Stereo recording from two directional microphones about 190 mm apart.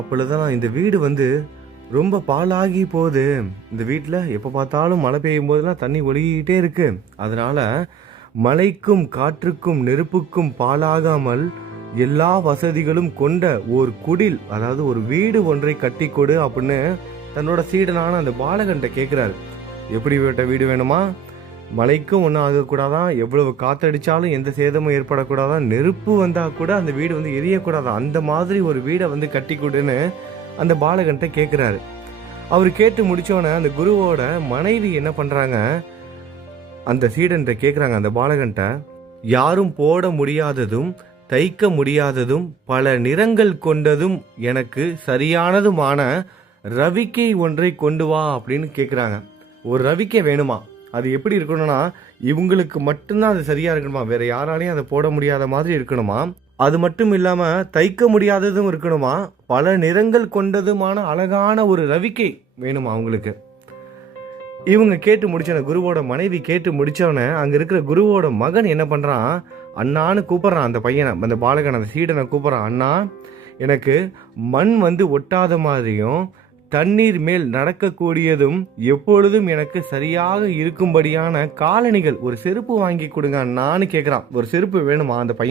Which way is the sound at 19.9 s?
15° right (ahead or behind).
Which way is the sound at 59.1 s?
15° right (ahead or behind).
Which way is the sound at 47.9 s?
Centre (ahead or behind).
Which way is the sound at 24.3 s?
25° right (ahead or behind).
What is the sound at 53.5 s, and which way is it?
Speech, centre (ahead or behind).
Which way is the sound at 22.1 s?
20° right (ahead or behind).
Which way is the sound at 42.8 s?
5° right (ahead or behind).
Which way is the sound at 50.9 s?
20° right (ahead or behind).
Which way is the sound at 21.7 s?
35° right (ahead or behind).